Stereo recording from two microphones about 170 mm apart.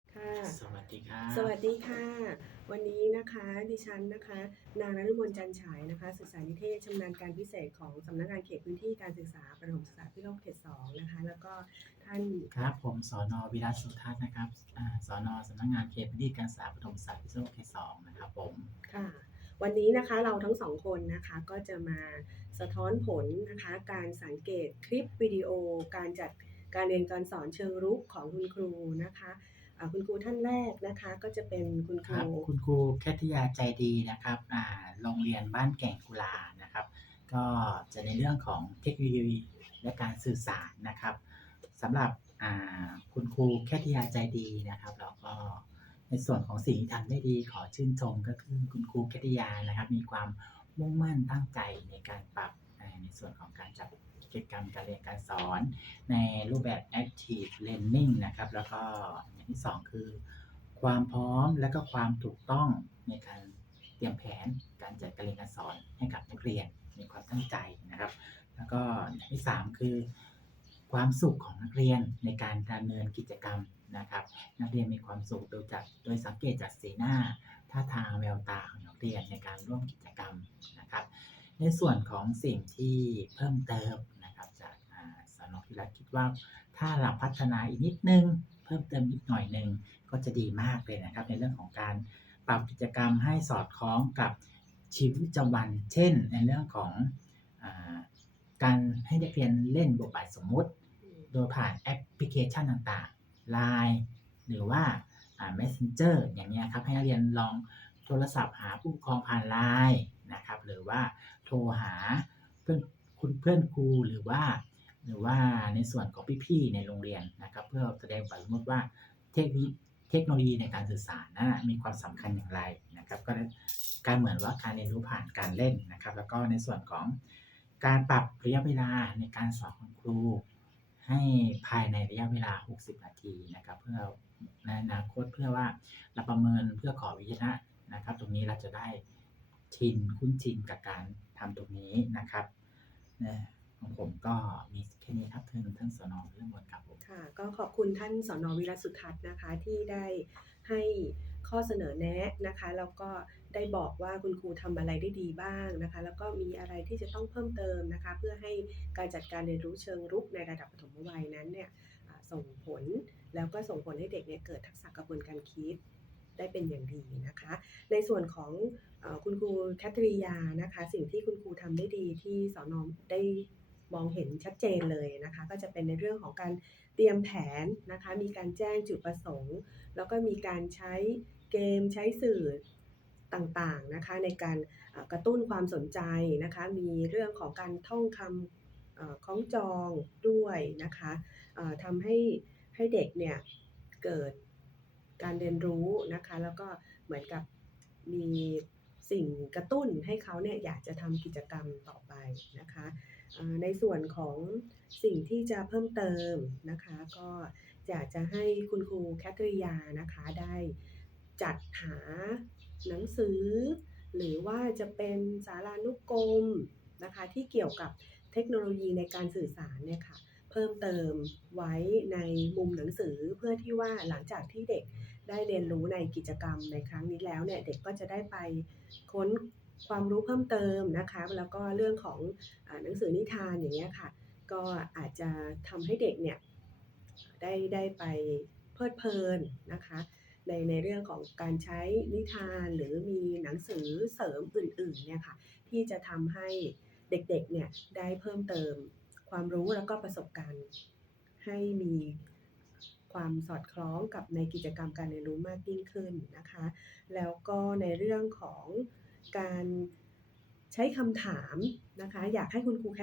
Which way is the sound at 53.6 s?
15° left (ahead or behind).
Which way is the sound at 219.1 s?
5° right (ahead or behind).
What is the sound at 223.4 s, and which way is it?
Speech, 5° right (ahead or behind).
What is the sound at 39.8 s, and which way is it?
Speech, 20° left (ahead or behind).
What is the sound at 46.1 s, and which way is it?
Speech, 15° left (ahead or behind).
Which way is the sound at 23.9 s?
10° right (ahead or behind).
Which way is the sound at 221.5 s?
5° right (ahead or behind).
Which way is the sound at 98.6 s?
15° left (ahead or behind).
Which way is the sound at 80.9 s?
15° left (ahead or behind).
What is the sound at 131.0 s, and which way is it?
A woman's voice, 20° left (ahead or behind).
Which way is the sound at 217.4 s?
5° right (ahead or behind).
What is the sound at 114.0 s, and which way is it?
Speech, 15° left (ahead or behind).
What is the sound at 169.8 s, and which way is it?
A woman's voice, 10° right (ahead or behind).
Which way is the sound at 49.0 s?
15° left (ahead or behind).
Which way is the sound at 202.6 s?
5° right (ahead or behind).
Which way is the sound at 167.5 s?
5° right (ahead or behind).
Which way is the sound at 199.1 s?
5° right (ahead or behind).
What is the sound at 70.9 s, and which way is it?
Speech, 15° left (ahead or behind).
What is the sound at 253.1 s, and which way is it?
A woman's voice, 5° right (ahead or behind).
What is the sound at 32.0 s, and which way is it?
Speech, 15° left (ahead or behind).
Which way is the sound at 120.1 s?
15° left (ahead or behind).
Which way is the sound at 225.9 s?
5° right (ahead or behind).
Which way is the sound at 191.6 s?
5° right (ahead or behind).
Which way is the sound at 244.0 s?
5° right (ahead or behind).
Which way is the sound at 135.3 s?
15° left (ahead or behind).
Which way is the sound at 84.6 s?
15° left (ahead or behind).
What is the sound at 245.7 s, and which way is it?
A woman's voice, 5° right (ahead or behind).